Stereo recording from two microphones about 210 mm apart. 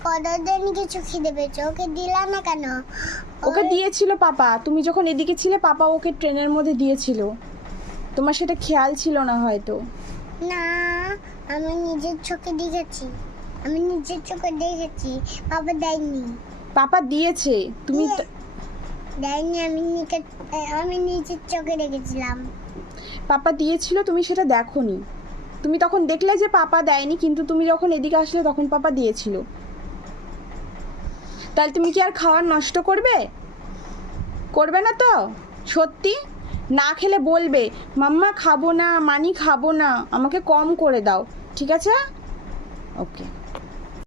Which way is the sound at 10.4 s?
15° right (ahead or behind).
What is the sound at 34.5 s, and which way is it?
A woman's voice, 25° right (ahead or behind).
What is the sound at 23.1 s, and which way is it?
A woman's voice, 20° right (ahead or behind).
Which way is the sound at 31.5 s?
25° right (ahead or behind).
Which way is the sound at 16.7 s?
20° right (ahead or behind).